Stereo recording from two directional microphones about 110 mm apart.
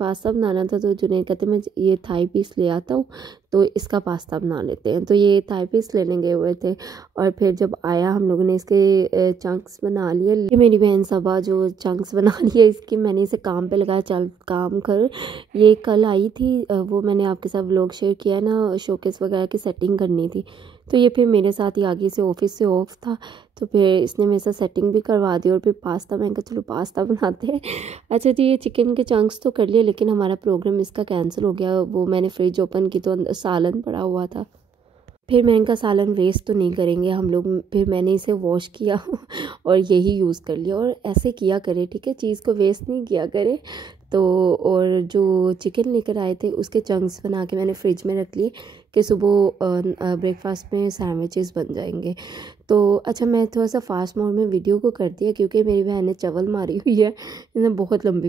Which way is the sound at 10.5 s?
55° right (ahead or behind).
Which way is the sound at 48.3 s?
45° right (ahead or behind).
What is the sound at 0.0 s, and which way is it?
A woman's voice, 45° right (ahead or behind).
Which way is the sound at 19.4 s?
45° right (ahead or behind).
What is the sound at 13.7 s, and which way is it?
A woman's voice, 55° right (ahead or behind).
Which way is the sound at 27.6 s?
75° right (ahead or behind).